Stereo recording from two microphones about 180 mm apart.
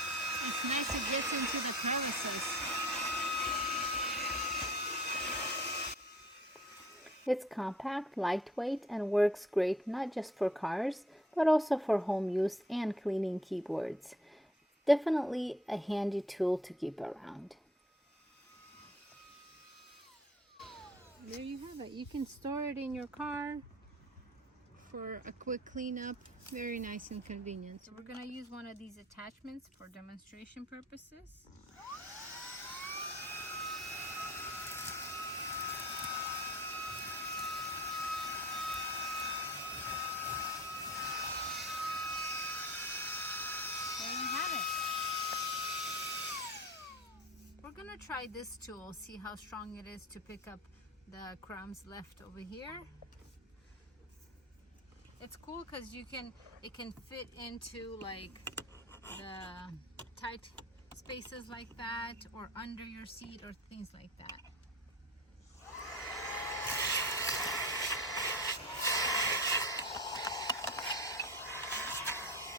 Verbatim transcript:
It's nice it gets into the crevices. It's compact, lightweight, and works great not just for cars, but also for home use and cleaning keyboards. Definitely a handy tool to keep around. There you have it. You can store it in your car for a quick cleanup. Very nice and convenient. So we're going to use one of these attachments for demonstration purposes. There you have it. We're going to try this tool, see how strong it is to pick up the crumbs left over here. It's cool because you can it can fit into like the tight spaces like that, or under your seat, or things like that.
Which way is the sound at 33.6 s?
Centre (ahead or behind).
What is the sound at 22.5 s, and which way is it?
Speech, 15° right (ahead or behind).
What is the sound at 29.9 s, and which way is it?
Speech, 55° left (ahead or behind).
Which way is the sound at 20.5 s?
Centre (ahead or behind).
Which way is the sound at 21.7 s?
25° right (ahead or behind).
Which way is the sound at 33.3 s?
10° left (ahead or behind).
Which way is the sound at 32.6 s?
10° left (ahead or behind).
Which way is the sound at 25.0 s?
50° right (ahead or behind).